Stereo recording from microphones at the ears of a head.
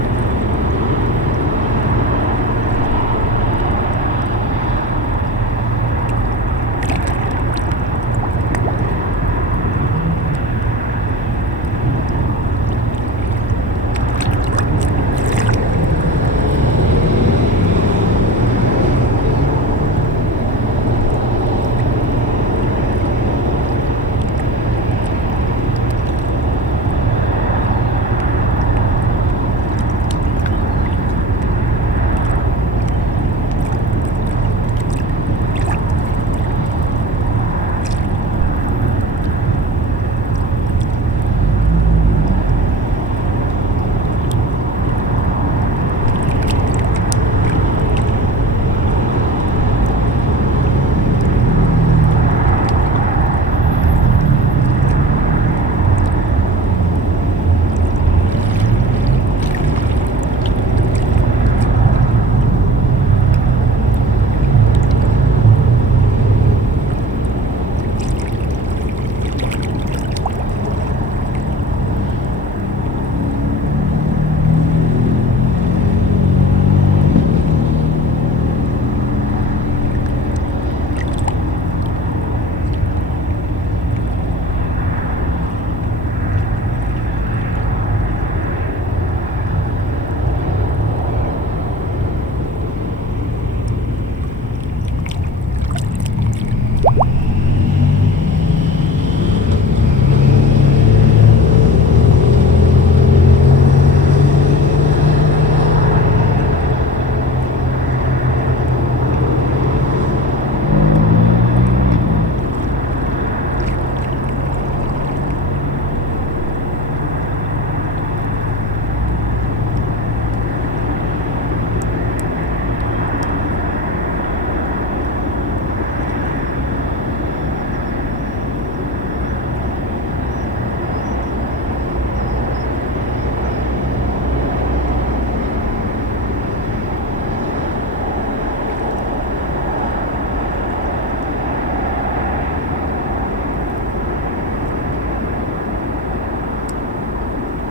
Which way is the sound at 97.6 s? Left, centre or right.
Left.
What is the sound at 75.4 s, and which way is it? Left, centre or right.
Vehicle, left.